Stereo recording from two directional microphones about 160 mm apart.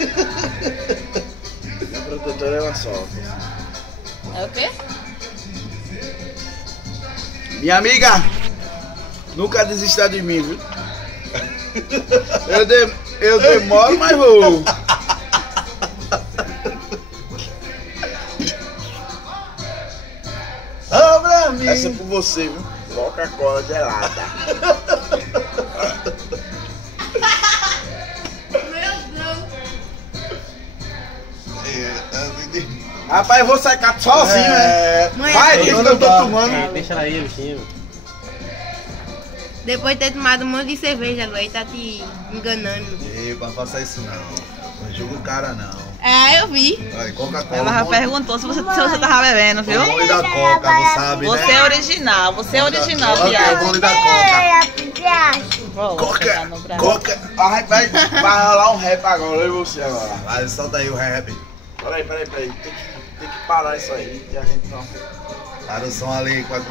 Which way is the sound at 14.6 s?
45° right (ahead or behind).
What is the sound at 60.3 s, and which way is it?
Speech, 30° right (ahead or behind).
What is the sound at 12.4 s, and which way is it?
A man's voice, 10° left (ahead or behind).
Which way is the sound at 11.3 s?
45° right (ahead or behind).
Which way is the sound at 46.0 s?
35° right (ahead or behind).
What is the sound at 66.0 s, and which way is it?
Speech, 15° right (ahead or behind).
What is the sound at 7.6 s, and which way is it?
Speech, 10° left (ahead or behind).